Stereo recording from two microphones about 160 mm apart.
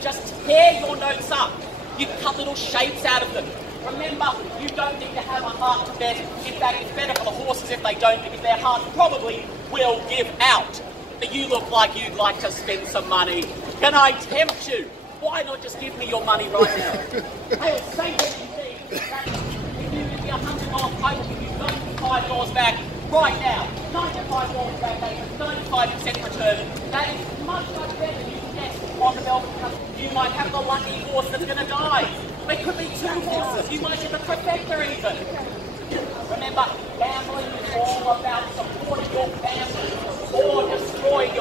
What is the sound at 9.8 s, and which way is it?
Speech, 5° left (ahead or behind).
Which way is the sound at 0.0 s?
10° left (ahead or behind).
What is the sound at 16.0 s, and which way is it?
Speech, 15° left (ahead or behind).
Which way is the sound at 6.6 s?
Centre (ahead or behind).